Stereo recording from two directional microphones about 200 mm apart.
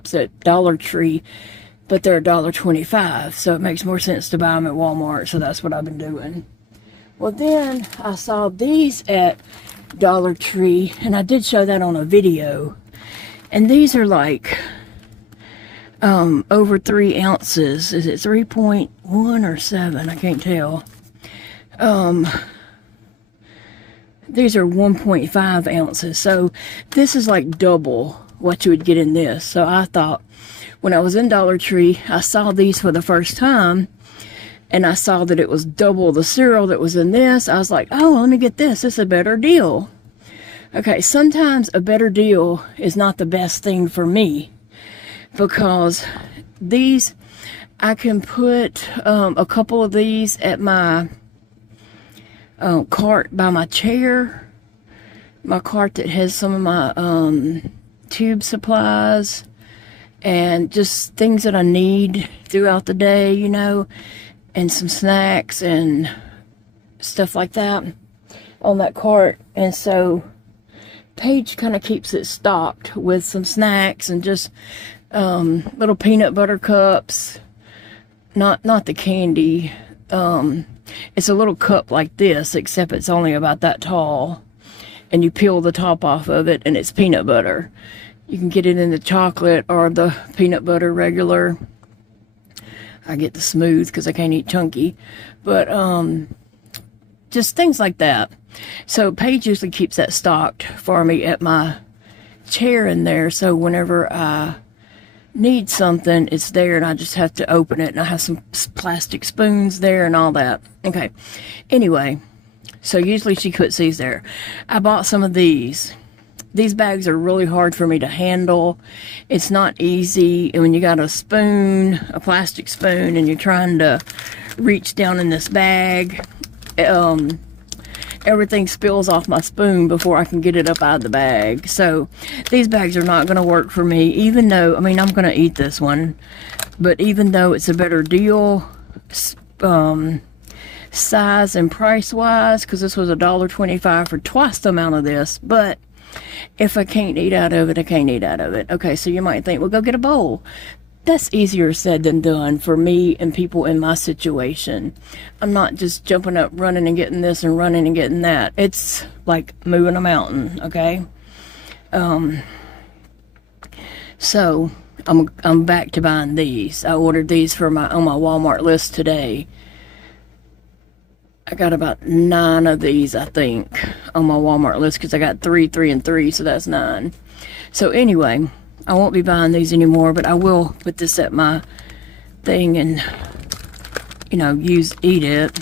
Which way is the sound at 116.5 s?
45° left (ahead or behind).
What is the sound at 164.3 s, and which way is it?
Speech, 45° left (ahead or behind).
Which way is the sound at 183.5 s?
10° left (ahead or behind).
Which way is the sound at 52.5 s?
45° left (ahead or behind).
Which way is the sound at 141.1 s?
45° left (ahead or behind).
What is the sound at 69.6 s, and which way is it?
Speech, 20° left (ahead or behind).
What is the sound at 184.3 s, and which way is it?
Speech, 45° left (ahead or behind).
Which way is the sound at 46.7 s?
40° left (ahead or behind).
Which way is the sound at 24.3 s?
50° left (ahead or behind).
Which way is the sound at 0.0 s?
30° left (ahead or behind).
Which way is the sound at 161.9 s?
45° left (ahead or behind).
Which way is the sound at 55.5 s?
45° left (ahead or behind).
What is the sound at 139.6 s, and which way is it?
Speech, 50° left (ahead or behind).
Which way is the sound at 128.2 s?
50° left (ahead or behind).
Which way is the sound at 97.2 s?
35° left (ahead or behind).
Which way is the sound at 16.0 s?
50° left (ahead or behind).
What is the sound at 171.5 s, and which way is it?
Speech, 40° left (ahead or behind).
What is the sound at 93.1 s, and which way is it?
Speech, 45° left (ahead or behind).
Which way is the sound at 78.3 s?
40° left (ahead or behind).